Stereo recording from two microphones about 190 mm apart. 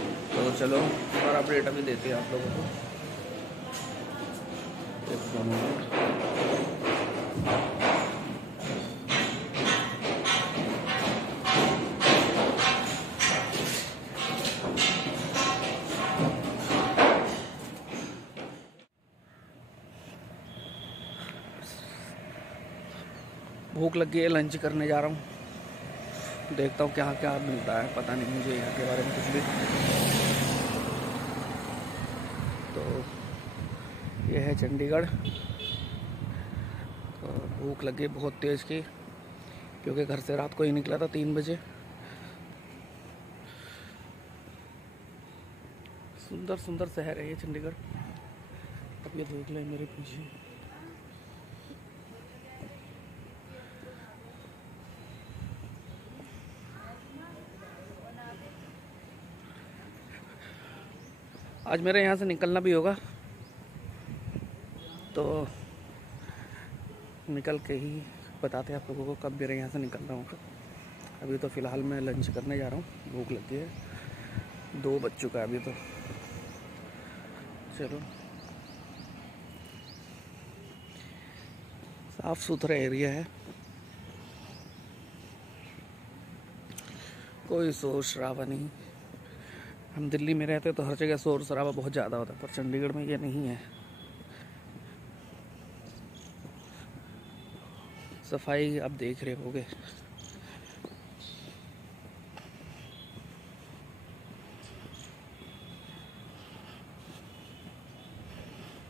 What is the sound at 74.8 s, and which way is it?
Speech, 15° left (ahead or behind).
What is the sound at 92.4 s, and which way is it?
Speech, 15° left (ahead or behind).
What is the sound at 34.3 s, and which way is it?
Speech, 15° left (ahead or behind).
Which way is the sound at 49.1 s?
35° right (ahead or behind).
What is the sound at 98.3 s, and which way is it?
Speech, centre (ahead or behind).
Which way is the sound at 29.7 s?
55° left (ahead or behind).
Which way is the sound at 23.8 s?
Centre (ahead or behind).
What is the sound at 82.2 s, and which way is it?
Speech, centre (ahead or behind).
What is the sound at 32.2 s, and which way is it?
Vehicle, centre (ahead or behind).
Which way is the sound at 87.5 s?
Centre (ahead or behind).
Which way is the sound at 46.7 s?
Centre (ahead or behind).